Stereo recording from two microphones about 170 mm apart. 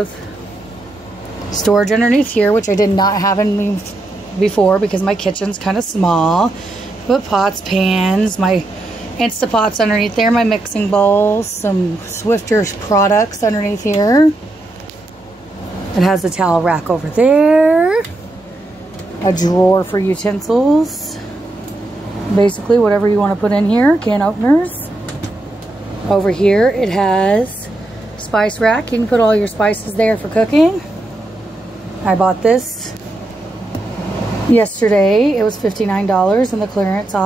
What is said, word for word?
Storage underneath here, which I did not have in before because my kitchen's kind of small. Put pots, pans, my Instapots underneath there, my mixing bowls, some Swifter products underneath here. It has a towel rack over there. A drawer for utensils. Basically, whatever you want to put in here. Can openers. Over here, it has spice rack. You can put all your spices there for cooking. I bought this yesterday. It was fifty-nine dollars in the clearance aisle.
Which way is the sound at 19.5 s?
20° left (ahead or behind).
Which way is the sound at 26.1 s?
5° left (ahead or behind).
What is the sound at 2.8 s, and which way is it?
Speech, 20° left (ahead or behind).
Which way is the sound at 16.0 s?
Centre (ahead or behind).